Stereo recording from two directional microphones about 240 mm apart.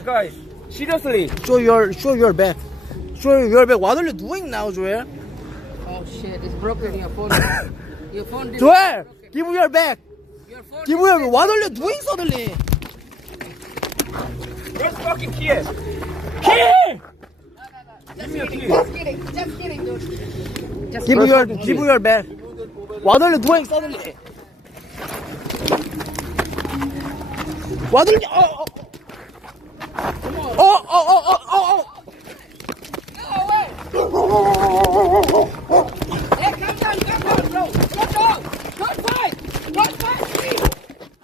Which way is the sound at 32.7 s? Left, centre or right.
Right.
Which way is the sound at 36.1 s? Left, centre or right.
Right.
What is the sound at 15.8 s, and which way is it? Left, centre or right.
Roaring cats, centre.